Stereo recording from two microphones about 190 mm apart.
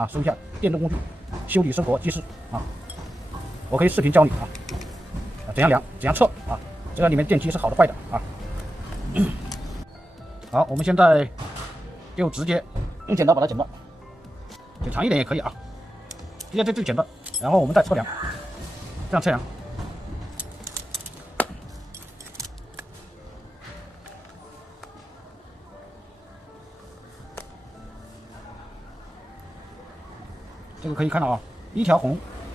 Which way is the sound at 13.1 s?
15° right (ahead or behind).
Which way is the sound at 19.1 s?
5° right (ahead or behind).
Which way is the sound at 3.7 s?
10° right (ahead or behind).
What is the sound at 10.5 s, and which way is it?
Speech, 5° right (ahead or behind).